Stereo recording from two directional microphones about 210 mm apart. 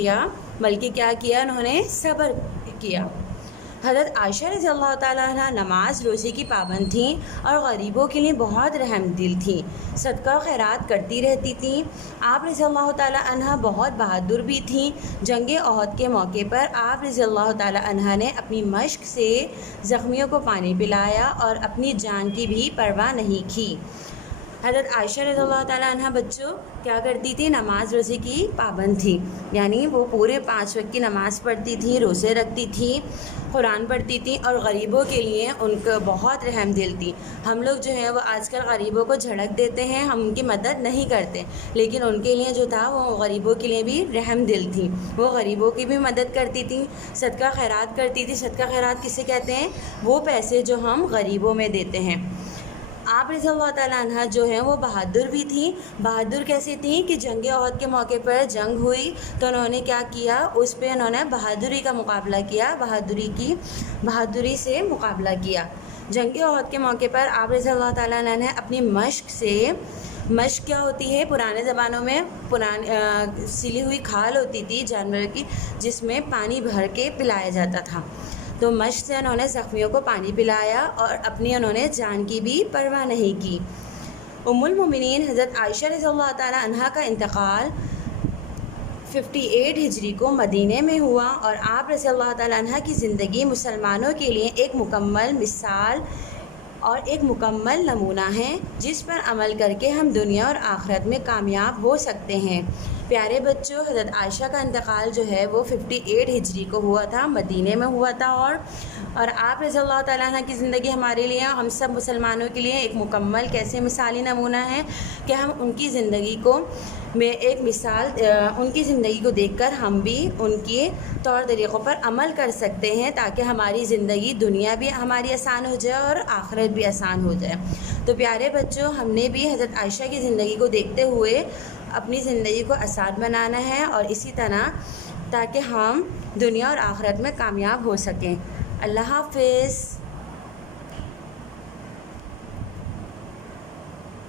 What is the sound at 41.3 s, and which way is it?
A woman's voice, 55° left (ahead or behind).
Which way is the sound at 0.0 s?
50° left (ahead or behind).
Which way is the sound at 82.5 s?
55° left (ahead or behind).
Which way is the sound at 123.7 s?
50° left (ahead or behind).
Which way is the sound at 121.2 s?
50° left (ahead or behind).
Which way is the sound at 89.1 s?
50° left (ahead or behind).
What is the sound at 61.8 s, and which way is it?
A woman's voice, 55° left (ahead or behind).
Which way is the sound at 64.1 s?
50° left (ahead or behind).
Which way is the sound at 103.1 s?
50° left (ahead or behind).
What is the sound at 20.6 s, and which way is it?
A woman's voice, 50° left (ahead or behind).